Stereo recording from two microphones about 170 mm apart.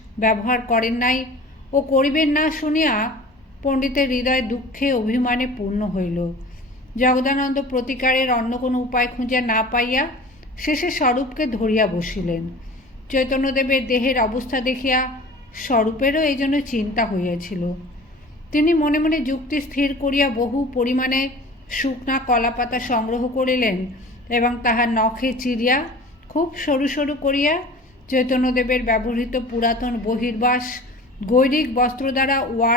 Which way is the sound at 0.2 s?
55° left (ahead or behind).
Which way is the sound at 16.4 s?
50° left (ahead or behind).